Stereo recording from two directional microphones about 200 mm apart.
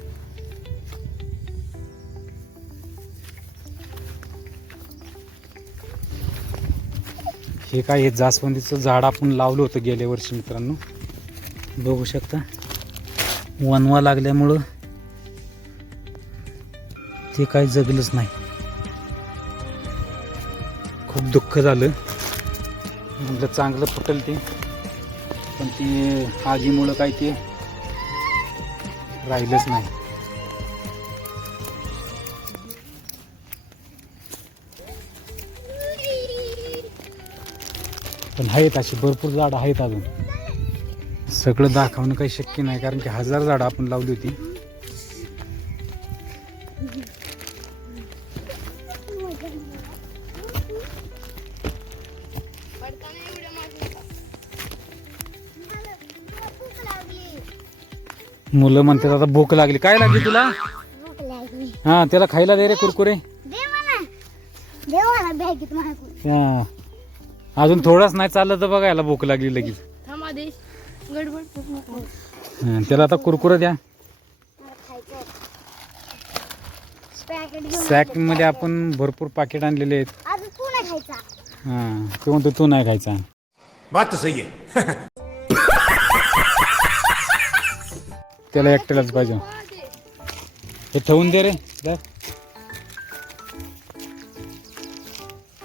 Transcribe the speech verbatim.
हे काय, हे जास्वंदीचं झाड आपण लावलं होतं गेल्या वर्षी मित्रांनो, बघू शकता. वनवा लागल्यामुळं ते काय जगलंच नाही. खूप दुःख झालं, म्हटलं चांगलं फुटल ते, पण ते आगीमुळं काय ते राहिलंच नाही. पण आहेत अशी भरपूर झाडं आहेत अजून. सगळं दाखवणं काही शक्य नाही, कारण की हजार झाडं आपण लावली होती. मुलं म्हणतात आता भूक लागली. काय लागली तुला? हा, त्याला खायला दे रे कुरकुरे. हा, अजून थोडाच नाही चाललं तर बघा याला भूक लागली लगेच. त्याला आता कुरकुरे द्या. सॅक मध्ये आपण भरपूर पाकिट आणलेले आहेत. हा, ते म्हणतो तू नाही खायचा. बात सही आहे. त्याला एकट्यालाच पाहिजे. हे ठेवून दे रे.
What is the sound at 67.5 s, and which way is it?
Speech, 20° left (ahead or behind).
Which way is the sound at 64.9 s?
45° right (ahead or behind).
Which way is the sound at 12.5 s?
25° left (ahead or behind).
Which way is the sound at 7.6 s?
10° left (ahead or behind).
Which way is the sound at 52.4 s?
35° left (ahead or behind).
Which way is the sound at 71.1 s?
Centre (ahead or behind).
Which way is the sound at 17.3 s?
15° left (ahead or behind).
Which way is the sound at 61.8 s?
15° left (ahead or behind).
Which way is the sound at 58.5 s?
25° left (ahead or behind).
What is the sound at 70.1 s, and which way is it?
Music, 5° right (ahead or behind).